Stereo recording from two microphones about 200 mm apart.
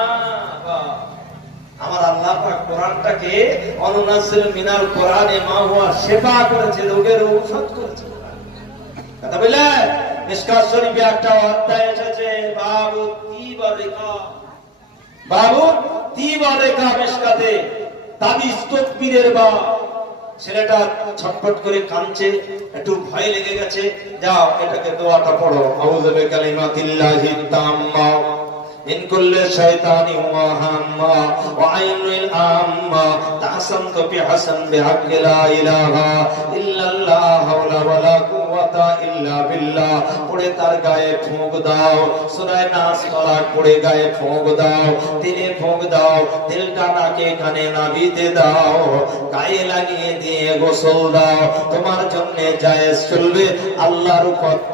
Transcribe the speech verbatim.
আমার আল্লাহ পাক কোরআনটাকে অনুনাসিল মিনাল কোরআনে মা হুয়া শিফা করেছে, রোগের ঔষধ করেছে। কথা বলে মিশকাত শরীফে একটা অধ্যায় এসেছে বাবু তিবা রেখা, বাবু তিবা রেখা মিশকাতে তাবিজ তকবীরের বা ছেলেটা ছটফট করে কাঁদছে, একটু ভয় লেগে গেছে, যাও এটাকে দোয়াটা পড়ো, আউযু বিকালিমাতিল্লাহি তাম্মা মিন কুল্লি শাইতানি ওয়া হাম্মা ওয়া আইনিল আম্মা তাসামতু বিহাসান বিহাক্কি লা ইলাহা ইল্লাল্লাহ হাওলা ওয়ালা কুওয়াতা ইল্লা বিল্লাহ পড়ে তার গায়ে ফুঁক দাও, সূরা নাস ফালাক পড়ে গায়ে ফুঁক দাও, দিলে ফুঁক দাও, তেলটা নাকে কানে নাভিতে দাও, গায়ে লাগিয়ে দিয়ে গোসল দাও, তোমার জন্য জায়েজ চলবে। আল্লাহর উপর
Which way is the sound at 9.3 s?
65° right (ahead or behind).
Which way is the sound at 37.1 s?
60° right (ahead or behind).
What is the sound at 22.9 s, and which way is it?
A man's voice, 60° right (ahead or behind).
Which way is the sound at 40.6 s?
60° right (ahead or behind).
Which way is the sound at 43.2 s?
60° right (ahead or behind).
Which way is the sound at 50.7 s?
60° right (ahead or behind).